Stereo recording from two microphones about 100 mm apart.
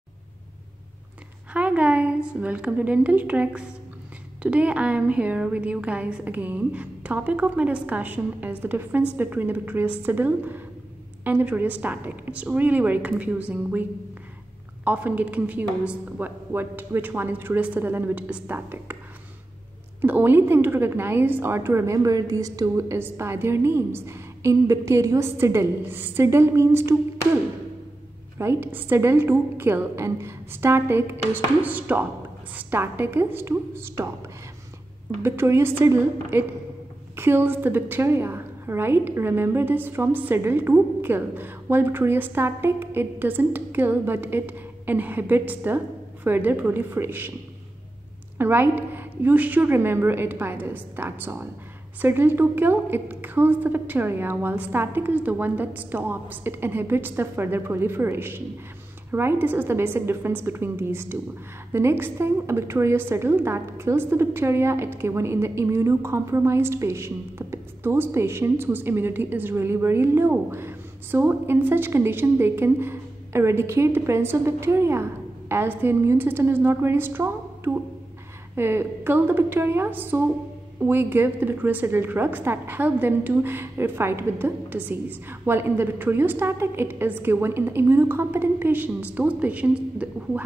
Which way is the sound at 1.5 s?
15° right (ahead or behind).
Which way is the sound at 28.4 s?
25° right (ahead or behind).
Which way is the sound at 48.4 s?
20° right (ahead or behind).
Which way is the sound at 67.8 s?
25° right (ahead or behind).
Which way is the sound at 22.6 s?
30° right (ahead or behind).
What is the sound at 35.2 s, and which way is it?
A woman's voice, 25° right (ahead or behind).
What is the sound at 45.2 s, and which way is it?
A woman's voice, 20° right (ahead or behind).